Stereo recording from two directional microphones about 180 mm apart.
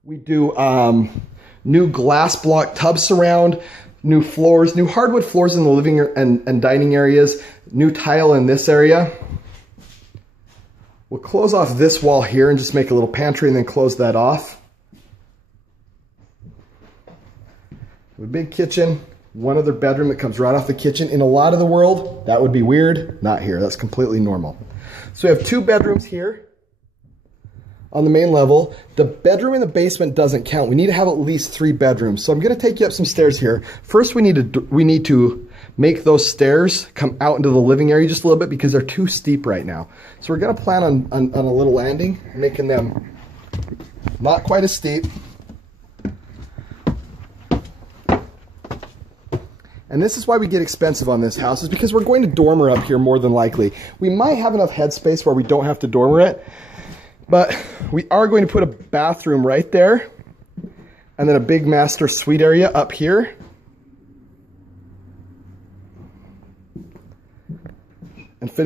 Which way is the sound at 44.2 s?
30° right (ahead or behind).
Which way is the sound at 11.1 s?
15° right (ahead or behind).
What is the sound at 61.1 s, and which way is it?
Speech, 15° right (ahead or behind).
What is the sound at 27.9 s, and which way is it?
Speech, 25° right (ahead or behind).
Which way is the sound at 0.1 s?
10° right (ahead or behind).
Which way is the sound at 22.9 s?
25° right (ahead or behind).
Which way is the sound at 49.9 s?
20° right (ahead or behind).